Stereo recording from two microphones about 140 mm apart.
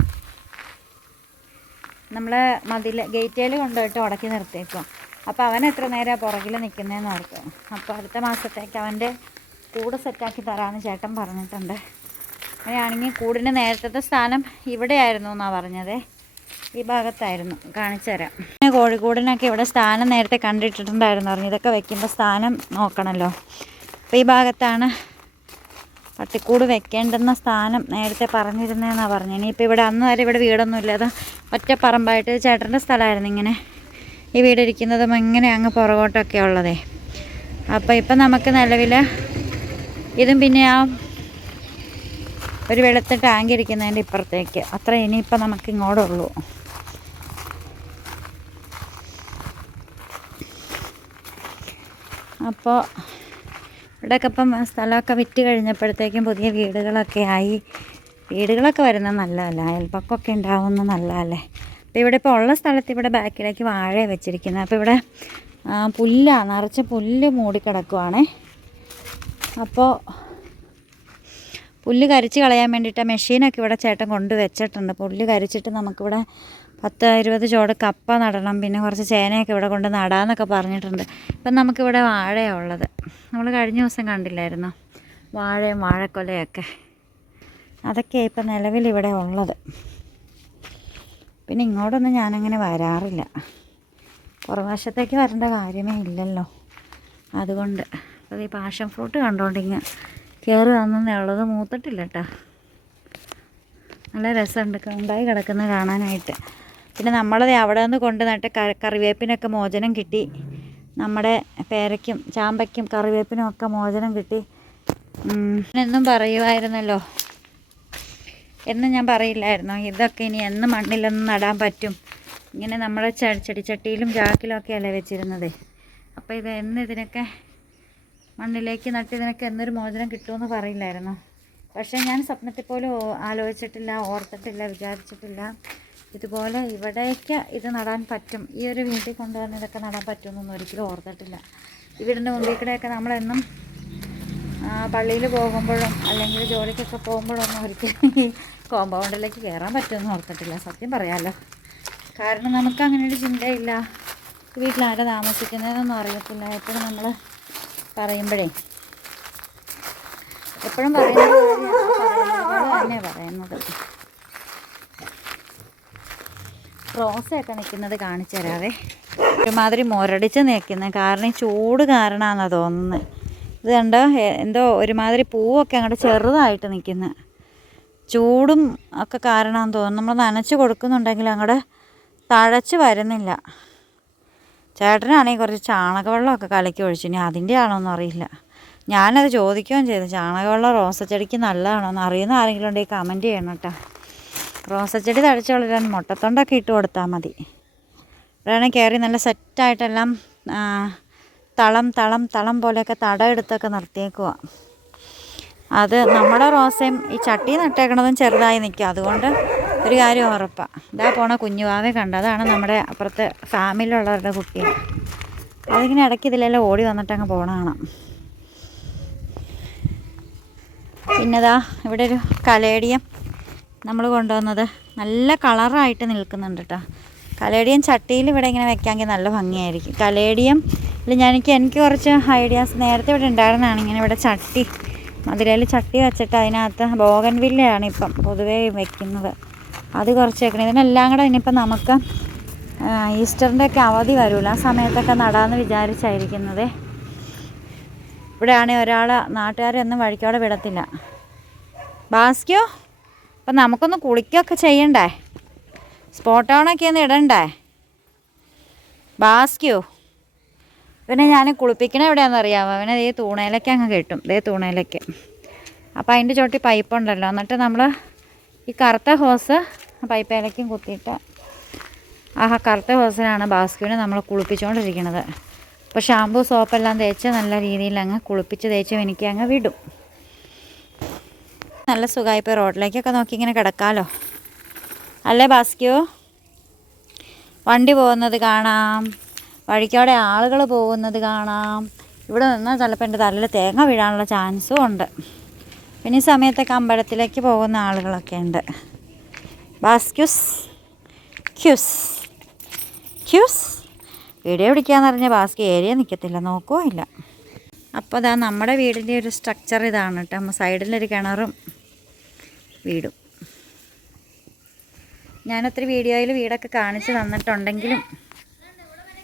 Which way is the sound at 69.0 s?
5° right (ahead or behind).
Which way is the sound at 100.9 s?
Centre (ahead or behind).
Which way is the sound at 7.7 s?
Centre (ahead or behind).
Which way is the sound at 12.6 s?
15° left (ahead or behind).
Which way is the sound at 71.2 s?
15° left (ahead or behind).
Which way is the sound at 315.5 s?
5° left (ahead or behind).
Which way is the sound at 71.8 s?
10° right (ahead or behind).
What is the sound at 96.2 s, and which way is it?
Speech, 30° left (ahead or behind).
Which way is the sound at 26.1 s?
Centre (ahead or behind).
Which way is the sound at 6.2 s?
5° right (ahead or behind).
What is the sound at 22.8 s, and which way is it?
Speech, 10° left (ahead or behind).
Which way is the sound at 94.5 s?
30° left (ahead or behind).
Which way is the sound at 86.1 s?
5° left (ahead or behind).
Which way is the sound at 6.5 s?
15° left (ahead or behind).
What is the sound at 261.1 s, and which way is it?
A woman's voice, 15° left (ahead or behind).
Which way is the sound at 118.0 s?
5° left (ahead or behind).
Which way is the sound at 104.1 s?
Centre (ahead or behind).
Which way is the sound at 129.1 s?
20° left (ahead or behind).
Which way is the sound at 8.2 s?
15° right (ahead or behind).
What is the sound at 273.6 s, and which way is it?
A woman's voice, 5° left (ahead or behind).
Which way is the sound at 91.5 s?
25° left (ahead or behind).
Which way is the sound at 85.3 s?
25° left (ahead or behind).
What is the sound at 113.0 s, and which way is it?
Speech, 10° left (ahead or behind).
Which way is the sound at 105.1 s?
20° right (ahead or behind).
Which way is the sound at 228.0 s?
10° right (ahead or behind).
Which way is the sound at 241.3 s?
15° left (ahead or behind).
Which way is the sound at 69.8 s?
30° left (ahead or behind).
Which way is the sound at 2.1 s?
15° left (ahead or behind).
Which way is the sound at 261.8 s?
5° right (ahead or behind).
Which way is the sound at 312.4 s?
5° left (ahead or behind).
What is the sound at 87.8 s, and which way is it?
Speech, 50° left (ahead or behind).